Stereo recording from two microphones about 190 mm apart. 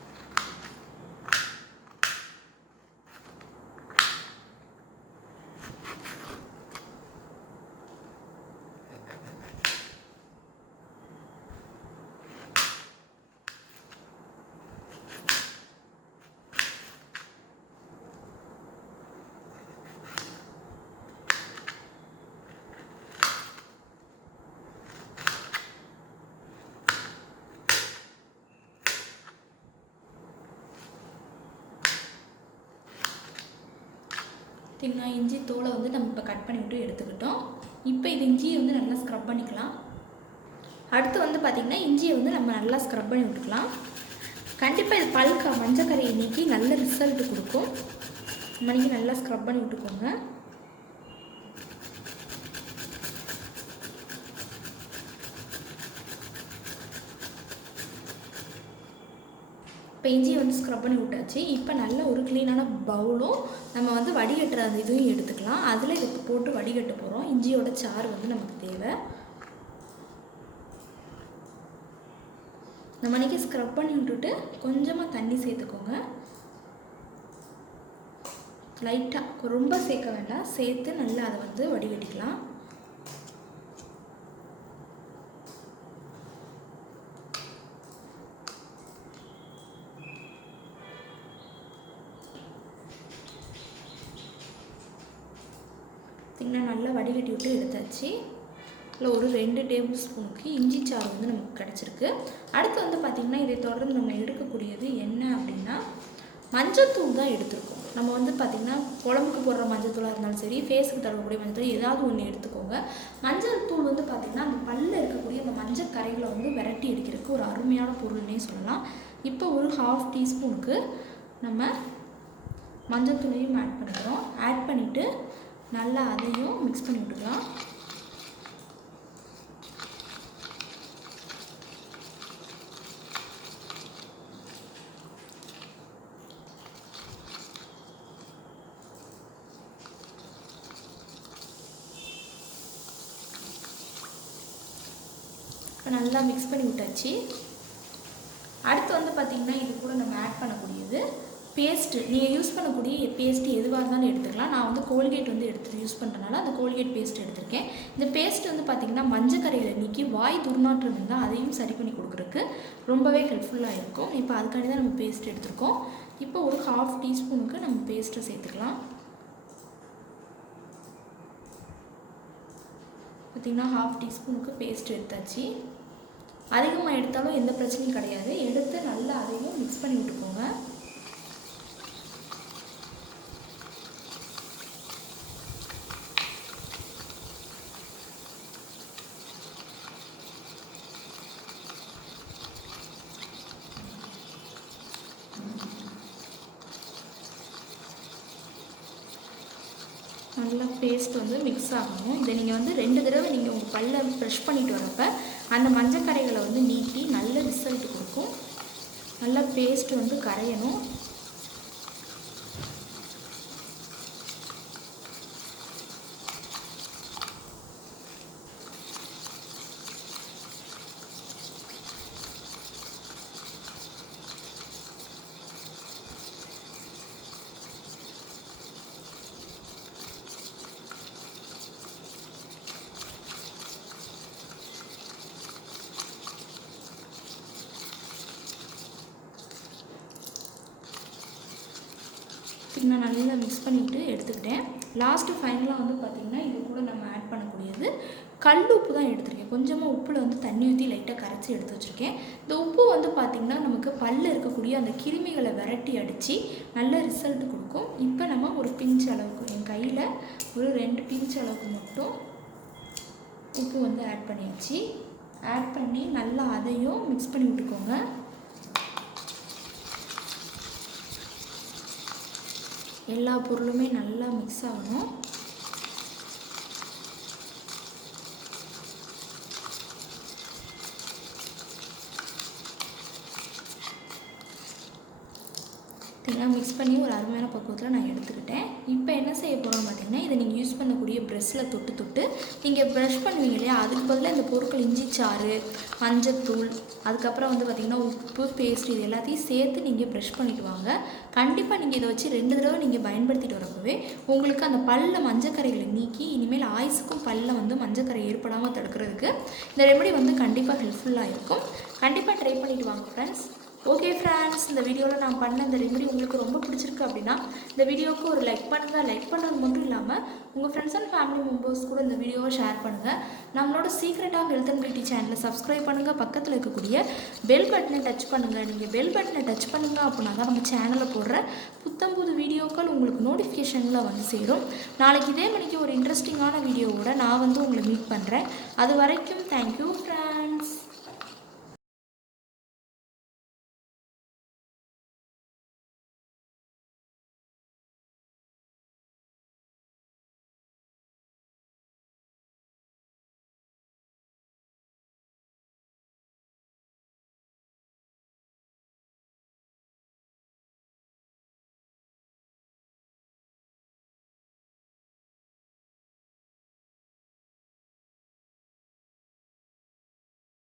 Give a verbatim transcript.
தேங்காய் இஞ்சி தோலை வந்து நம்ம இப்போ கட் பண்ணி விட்டு எடுத்துக்கிட்டோம். இப்போ இது இஞ்சியை வந்து நல்லா ஸ்க்ரப் பண்ணிக்கலாம். அடுத்து வந்து பார்த்திங்கன்னா இஞ்சியை வந்து நம்ம நல்லா ஸ்க்ரப் பண்ணி விட்டுக்கலாம். கண்டிப்பாக இது பல்க மஞ்சக்கரையை நீக்கி நல்ல ரிசல்ட் கொடுக்கும். நம்ம நீங்கள் நல்லா ஸ்க்ரப் பண்ணி விட்டுக்கோங்க. இப்போ இஞ்சியை வந்து ஸ்க்ரப் பண்ணி விட்டாச்சு. இப்போ நல்ல ஒரு க்ளீனான பவுலும் நம்ம வந்து வடிகட்டுற அந்த இதுவும் எடுத்துக்கலாம். அதில் இதுக்கு போட்டு வடிகட்ட போகிறோம். இஞ்சியோட சாறு வந்து நமக்கு தேவை. நம்ம இன்றைக்கி ஸ்க்ரப் பண்ணி விட்டுட்டு கொஞ்சமாக தண்ணி சேர்த்துக்கோங்க. லைட்டாக, ரொம்ப சேர்க்க வேண்டாம், சேர்த்து நல்லா அதை வந்து வடிகட்டிக்கலாம். பார்த்திங்கன்னா நல்லா வடிகட்டி விட்டு எடுத்தாச்சு. இல்லை ஒரு ரெண்டு டேபிள் ஸ்பூனுக்கு இஞ்சி சாறு வந்து நமக்கு கிடச்சிருக்கு. அடுத்து வந்து பார்த்திங்கன்னா இதை தொடர்ந்து நம்ம எடுக்கக்கூடியது என்ன அப்படின்னா மஞ்சத்தூள் தான் எடுத்துருக்கோம். நம்ம வந்து பார்த்திங்கன்னா குழம்புக்கு போடுற மஞ்சத்தூளாக இருந்தாலும் சரி, ஃபேஸுக்கு தடவக்கூடிய மஞ்சத்தூள் ஏதாவது ஒன்று எடுத்துக்கோங்க. மஞ்சள் தூள் வந்து பார்த்திங்கன்னா அந்த பல்லில் இருக்கக்கூடிய அந்த மஞ்சள் கரைகளை வந்து விரட்டி அடிக்கிறதுக்கு ஒரு அருமையான பொருள்னே சொல்லலாம். இப்போ ஒரு ஹாஃப் டீஸ்பூனுக்கு நம்ம மஞ்சள் தூளையும் ஆட் பண்ணிக்கிறோம். ஆட் பண்ணிவிட்டு நல்லா அதையும் மிக்ஸ் பண்ணி விட்டுக்கலாம். இப்போ நல்லா மிக்ஸ் பண்ணி விட்டாச்சு. அடுத்து வந்து பார்த்திங்கன்னா இது கூட நம்ம ஆட் பண்ணக்கூடியது பேஸ்ட்டு. நீங்கள் யூஸ் பண்ணக்கூடிய பேஸ்ட்டு எதுவாக இருந்தாலும் எடுத்துக்கலாம். நான் வந்து கோல்கேட் வந்து எடுத்து யூஸ் பண்ணுறதுனால அந்த கோல்கேட் பேஸ்ட் எடுத்திருக்கேன். இந்த பேஸ்ட் வந்து பார்த்திங்கன்னா மஞ்சக்கரையில் நீக்கி வாய் துர்நாற்றம் இருந்தால் அதையும் சரி பண்ணி கொடுக்குறதுக்கு ரொம்பவே ஹெல்ப்ஃபுல்லாக இருக்கும். இப்போ அதுக்காண்டி தான் நம்ம பேஸ்ட் எடுத்துருக்கோம். இப்போ ஒரு ஹாஃப் டீஸ்பூனுக்கு நம்ம பேஸ்ட்டை சேர்த்துக்கலாம். பார்த்திங்கன்னா ஹாஃப் டீஸ்பூனுக்கு பேஸ்ட் எடுத்தாச்சு. அதிகமாக எடுத்தாலும் எந்த பிரச்சனையும் கிடையாது. எடுத்து நல்லா அதையும் மிக்ஸ் பண்ணி விட்டுக்கோங்க. நல்லா பேஸ்ட் வந்து மிக்ஸ் ஆகணும். இதை நீங்கள் வந்து ரெண்டு தடவை நீங்கள் உங்கள் பல்லை ப்ரெஷ் பண்ணிட்டு வரப்போ அந்த மஞ்சள் கரைகளை வந்து நீட்டி நல்ல ரிசல்ட் கொடுக்கும். நல்லா பேஸ்ட் வந்து கரையணும். நான் நல்லா மிக்ஸ் பண்ணிவிட்டு எடுத்துக்கிட்டேன். லாஸ்ட்டு ஃபைனலாக வந்து பார்த்திங்கன்னா இது கூட நம்ம ஆட் பண்ணக்கூடியது கல் உப்பு தான் எடுத்துருக்கேன். கொஞ்சமாக உப்பில் வந்து தண்ணி ஊற்றி லைட்டாக கரைச்சி எடுத்து வச்சுருக்கேன். இந்த உப்பு வந்து பார்த்திங்கன்னா நமக்கு பல்லில் இருக்கக்கூடிய அந்த கிருமிகளை விரட்டி அடித்து நல்ல ரிசல்ட் கொடுக்கும். இப்போ நம்ம ஒரு பிஞ்ச் அளவுக்கு என் கையில் ஒரு ரெண்டு பிஞ்ச் அளவுக்கு மட்டும் உப்பு வந்து ஆட் பண்ணியாச்சு. ஆட் பண்ணி நல்லா அதையும் மிக்ஸ் பண்ணி விட்டுக்கோங்க. எல்லா பொருளுமே நல்லா மிக்ஸ் ஆகணும். இதெல்லாம் மிக்ஸ் பண்ணி ஒரு அருமையான பக்குவத்தில் நான் எடுத்துக்கிட்டேன். இப்போ என்ன செய்ய போகிறோம்னு பார்த்தீங்கன்னா இதை நீங்கள் யூஸ் பண்ணக்கூடிய ப்ரெஷ்ஷில் தொட்டு தொட்டு நீங்கள் ப்ரஷ் பண்ணுவீங்க இல்லையா, அதுக்கு பதிலாக இந்த பொருட்கள் இஞ்சி சாறு, மஞ்சத்தூள், அதுக்கப்புறம் வந்து பார்த்திங்கன்னா உப்பு பேஸ்ட் இது எல்லாத்தையும் சேர்த்து நீங்கள் ப்ரஷ் பண்ணிட்டு வாங்க. கண்டிப்பாக நீங்கள் இதை வச்சு ரெண்டு தடவை நீங்கள் பயன்படுத்திட்டு வரப்பவே உங்களுக்கு அந்த பல்லில் மஞ்சக்கரைகளை நீக்கி இனிமேல் ஆயுசுக்கும் பல்லில் வந்து மஞ்சக்கரை ஏற்படாமல் தடுக்கிறதுக்கு இந்த ரெமெடி வந்து கண்டிப்பாக ஹெல்ப்ஃபுல்லாக இருக்கும். கண்டிப்பாக ட்ரை பண்ணிவிட்டு வாங்க ஃப்ரெண்ட்ஸ். ஓகே ஃப்ரெண்ட்ஸ், இந்த வீடியோவில் நான் பண்ண இந்த ரெமெடி உங்களுக்கு ரொம்ப பிடிச்சிருக்கு அப்படின்னா இந்த வீடியோவுக்கு ஒரு லைக் பண்ணுங்கள். லைக் பண்ணுறது மட்டும் இல்லாமல் உங்கள் ஃப்ரெண்ட்ஸ் அண்ட் ஃபேமிலி மெம்பர்ஸ் கூட இந்த வீடியோவை ஷேர் பண்ணுங்கள். நம்மளோட secret of health and beauty சேனலை சப்ஸ்கிரைப் பண்ணுங்கள். பக்கத்தில் இருக்கக்கூடிய பெல் பட்டனை டச் பண்ணுங்கள். நீங்கள் பெல் பட்டனை டச் பண்ணுங்கள் அப்படின்னா தான் நம்ம சேனலில் போடுற புத்தம் புது வீடியோக்கள் உங்களுக்கு நோட்டிஃபிகேஷனில் வந்து சேரும். நாளைக்கு இதே மணிக்கு ஒரு இன்ட்ரெஸ்டிங்கான வீடியோவோட நான் வந்து உங்களை மீட் பண்ணுறேன். அது வரைக்கும் தேங்க்யூ ஃப்ரெண்ட்ஸ்.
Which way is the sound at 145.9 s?
60° right (ahead or behind).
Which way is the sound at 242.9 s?
60° right (ahead or behind).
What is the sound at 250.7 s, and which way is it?
A woman's voice, 60° right (ahead or behind).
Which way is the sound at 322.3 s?
60° right (ahead or behind).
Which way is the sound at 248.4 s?
60° right (ahead or behind).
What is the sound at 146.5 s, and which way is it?
A woman's voice, 60° right (ahead or behind).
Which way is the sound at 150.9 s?
55° right (ahead or behind).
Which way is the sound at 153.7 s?
60° right (ahead or behind).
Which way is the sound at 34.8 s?
55° right (ahead or behind).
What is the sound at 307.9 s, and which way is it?
A woman's voice, 60° right (ahead or behind).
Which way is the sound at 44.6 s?
55° right (ahead or behind).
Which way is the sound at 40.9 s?
55° right (ahead or behind).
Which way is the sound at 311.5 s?
60° right (ahead or behind).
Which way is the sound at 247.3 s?
55° right (ahead or behind).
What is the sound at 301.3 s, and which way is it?
A woman's voice, 60° right (ahead or behind).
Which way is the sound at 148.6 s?
60° right (ahead or behind).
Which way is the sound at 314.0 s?
65° right (ahead or behind).